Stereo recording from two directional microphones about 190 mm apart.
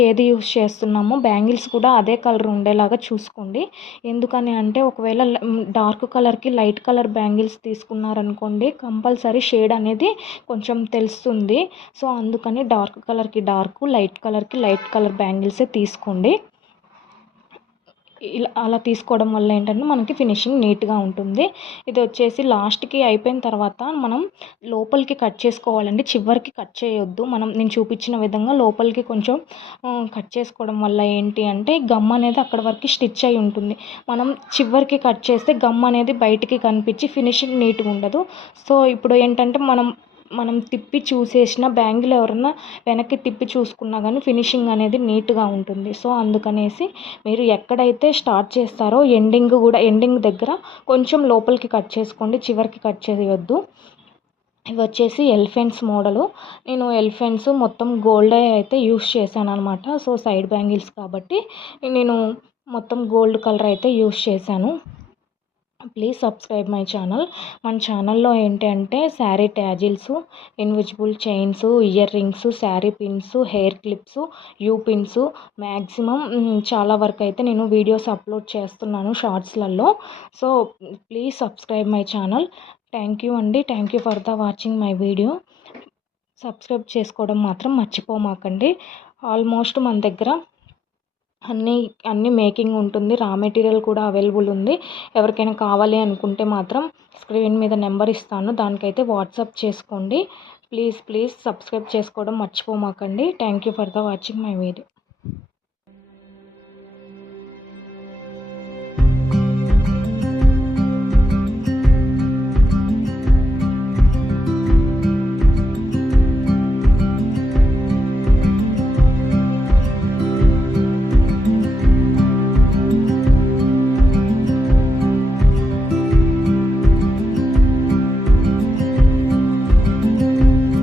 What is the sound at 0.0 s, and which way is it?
A woman's voice, 35° left (ahead or behind).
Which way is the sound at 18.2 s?
35° left (ahead or behind).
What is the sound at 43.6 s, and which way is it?
Speech, 35° left (ahead or behind).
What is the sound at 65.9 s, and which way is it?
A woman's voice, 30° left (ahead or behind).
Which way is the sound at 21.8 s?
35° left (ahead or behind).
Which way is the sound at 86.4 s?
35° left (ahead or behind).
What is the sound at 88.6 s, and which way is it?
Speech, 40° left (ahead or behind).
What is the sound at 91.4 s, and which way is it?
A woman's voice, 25° left (ahead or behind).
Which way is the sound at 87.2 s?
35° left (ahead or behind).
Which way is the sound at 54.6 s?
30° left (ahead or behind).